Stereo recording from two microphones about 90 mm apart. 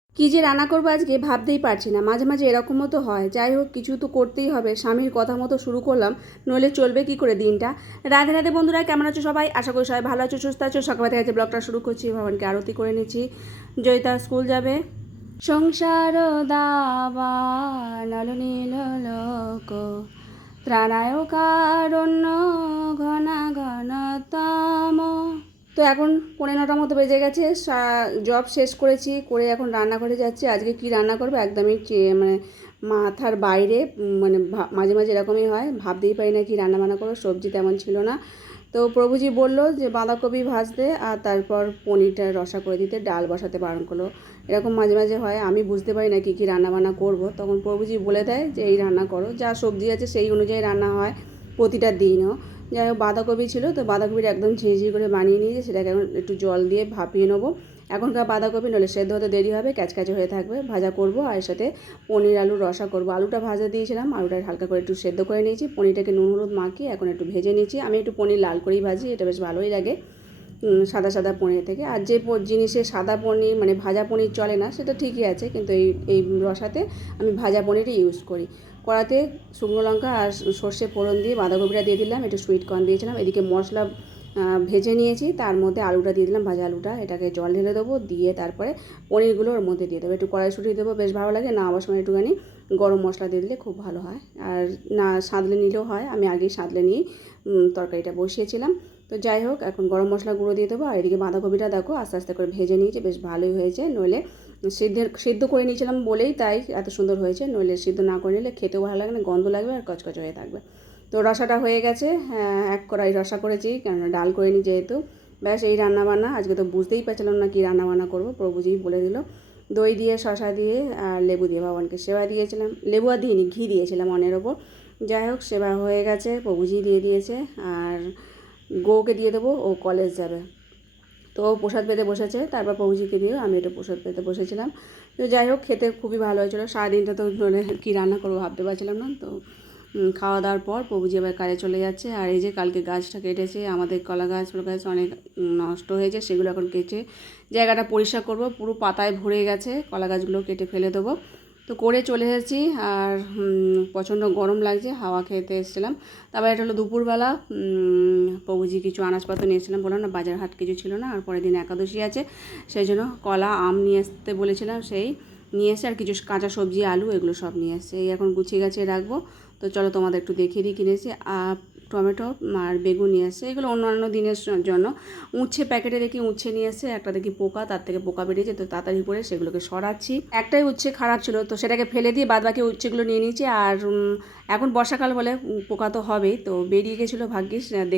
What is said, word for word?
কী যে রান্না করবো আজকে ভাবতেই পারছি না, মাঝে মাঝে এরকমও তো হয়। যাই হোক, কিছু তো করতেই হবে, স্বামীর কথা মতো শুরু করলাম, নইলে চলবে কি করে দিনটা। রাধে রাধে বন্ধুরা, কেমন আছো সবাই? আশা করি সবাই ভালো আছো, সুস্থ আছো। সকাল থেকে যে ব্লগটা শুরু করছি, ভগবানকে আরতি করে নিচ্ছি। জয়িতা স্কুল যাবে। সংসার দাবা নলনীল লোক ত্রাণায় কারণ্য ঘনা ঘনতম। তো এখন পৌনে নটার মতো বেজে গেছে, জব শেষ করেছি, করে এখন রান্নাঘরে যাচ্ছি। আজকে কি রান্না করবো একদমই মানে মাথার বাইরে, মানে মাঝে মাঝে এরকমই হয়, ভাবতেই পারি না কি রান্না বান্না করবো। সবজি তেমন ছিল না, তো প্রভুজি বললো যে বাঁধাকপি ভাজতে আর তারপর পনিরটা রসা করে দিতে, ডাল বসাতে বারণ করলো। এরকম মাঝে মাঝে হয়, আমি বুঝতে পারি না কী কী রান্নাবান্না করব, তখন প্রভুজি বলে দেয় যে এই রান্না করো, যা সবজি আছে সেই অনুযায়ী রান্না হয় প্রতিটা দিনও। যাই হোক, বাঁধাকপি ছিল, তো বাঁধাকপিটা একদম ঝিঝি করে বানিয়ে নিয়েছি, সেটাকে এখন একটু জল দিয়ে ভাপিয়ে নেবো। এখনকার বাঁধাকপি নলে সেদ্ধ হতে দেরি হবে, ক্যাচক্যাচে হয়ে থাকবে। ভাজা করব আর এর সাথে পনির আলু রসা করব। আলুটা ভাজা দিয়েছিলাম, আলুটা হালকা করে একটু সেদ্ধ করে নিয়েছি, পনিরটাকে নুন হলুদ মাখিয়ে এখন একটু ভেজে নিয়েছি। আমি একটু পনির লাল করেই ভাজি, এটা বেশ ভালোই লাগে সাদা সাদা পনির থেকে। আর যে জিনিসে সাদা পনির মানে ভাজা পনির চলে না, সেটা ঠিকই আছে, কিন্তু এই এই রসাতে আমি ভাজা পনিরই ইউজ করি। কড়াতে শুকনো লঙ্কা আর সর্ষে ফোড়ন দিয়ে বাঁধাকপিটা দিয়ে দিলাম, একটু সুইট কর্ন দিয়েছিলাম। এদিকে মশলা ভেজে নিয়েছি, তার মধ্যে আলুটা দিয়ে দিলাম, ভাজা আলুটা। এটাকে জল ঢেলে দেবো, দিয়ে তারপরে পনিরগুলো ওর মধ্যে দিয়ে দেবো। একটু কড়াইশুঁটি দেবো, বেশ ভালো লাগে। না আবার সময় একটুখানি গরম মশলা দিয়ে দিলে খুব ভালো হয়, আর না সাঁতলে নিলেও হয়। আমি আগেই সাঁতলে নিয়েই তরকারিটা বসিয়েছিলাম। তো যাই হোক, এখন গরম মশলা গুঁড়ো দিয়ে দেবো। আর এদিকে বাঁধাকপিটা দেখো আস্তে আস্তে করে ভেজে নিয়েছি, বেশ ভালোই হয়েছে। নইলে সিদ্ধ সিদ্ধ করে নিয়েছিলাম বলেই তাই এত সুন্দর হয়েছে, নইলে সিদ্ধ না করে নিলে খেতেও ভালো লাগে না, গন্ধ লাগবে আর কচকচ হয়ে থাকবে। তো রসাটা হয়ে গেছে, এক কড়াই রসা করেছি, কেননা ডাল করে নিই যেহেতু। ব্যাস এই রান্নাবান্না। আজকে তো বুঝতেই পারছিলাম না কী রান্নাবান্না করবো, প্রভুজি বলে দিল। দই দিয়ে, শশা দিয়ে আর লেবু দিয়ে ভগবানকে সেবা দিয়েছিলাম। লেবু আর দিইনি, ঘি দিয়েছিলাম অনের ওপর। যাই হোক, সেবা হয়ে গেছে, প্রভুজি দিয়ে দিয়েছে। আর গৌকে দিয়ে দেবো, ও কলেজ যাবে, তো প্রসাদ পেতে বসেছে। তারপর প্রভুজিকে দিয়েও আমি একটু প্রসাদ পেতে বসেছিলাম। তো যাই হোক, খেতে খুবই ভালো হয়েছিলো। সারাদিনটা তো কী রান্না করবো ভাবতে পারছিলাম না। তো খাওয়া দাওয়ার পর প্রভুজি আবার কাজে চলে যাচ্ছে। আর এই যে কালকে গাছটা কেটেছে, আমাদের কলা গাছ ফুল গাছ অনেক নষ্ট হয়েছে, সেগুলো এখন কেটে জায়গাটা পরিষ্কার করব। পুরো পাতায় ভরে গেছে, কলা গাছগুলো কেটে ফেলে দেবো। তো করে চলে এসেছি, আর প্রচণ্ড গরম লাগছে, হাওয়া খেতে এসেছিলাম। তারপর এটা হলো দুপুরবেলা, প্রভুজি কিছু আনাজপত্র নিয়েছিলাম, বললাম না বাজার হাট কিছু ছিল না, আর পরের দিন একাদশী আছে, সেই জন্য কলা আম নিয়ে আসতে বলেছিলাম, সেই নিয়ে এসে আর কিছু কাঁচা সবজি আলু এগুলো সব নিয়ে এসে এই এখন গুছিয়ে গাছিয়ে রাখবো। তো চলো তোমাদের একটু দেখিয়ে দিই। কিনেছি আর টমেটো আর বেগুন নিয়ে এসে, এগুলো অন্যান্য দিনের জন্য। উচ্ছে প্যাকেটে দেখি উচ্ছে নিয়ে এসে, একটা দেখি পোকা, তার থেকে পোকা বেরিয়েছে, তো তাড়াতাড়ি করে সেগুলোকে সরাচ্ছি। একটাই উচ্ছে খারাপ ছিল, তো সেটাকে ফেলে দিয়ে বাদ বাকি উচ্ছেগুলো নিয়ে নিয়েছি। আর এখন বর্ষাকাল বলে পোকা তো হবেই, তো বেরিয়ে গেছিলো ভাগ্যিস।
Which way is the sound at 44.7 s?
40° right (ahead or behind).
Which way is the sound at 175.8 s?
45° right (ahead or behind).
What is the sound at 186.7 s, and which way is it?
A woman's voice, 30° right (ahead or behind).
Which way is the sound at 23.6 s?
35° right (ahead or behind).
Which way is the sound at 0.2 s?
45° right (ahead or behind).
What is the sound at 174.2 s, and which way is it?
A woman's voice, 35° right (ahead or behind).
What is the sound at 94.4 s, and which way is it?
A woman's voice, 45° right (ahead or behind).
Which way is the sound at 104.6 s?
45° right (ahead or behind).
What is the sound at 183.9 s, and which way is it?
A woman's voice, 25° right (ahead or behind).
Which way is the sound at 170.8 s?
40° right (ahead or behind).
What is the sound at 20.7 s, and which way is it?
A woman's voice, 45° right (ahead or behind).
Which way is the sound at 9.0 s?
30° right (ahead or behind).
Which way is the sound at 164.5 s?
25° right (ahead or behind).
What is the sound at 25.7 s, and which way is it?
A woman's voice, 40° right (ahead or behind).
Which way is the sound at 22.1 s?
35° right (ahead or behind).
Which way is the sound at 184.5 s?
10° right (ahead or behind).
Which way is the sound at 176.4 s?
30° right (ahead or behind).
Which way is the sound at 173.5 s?
20° right (ahead or behind).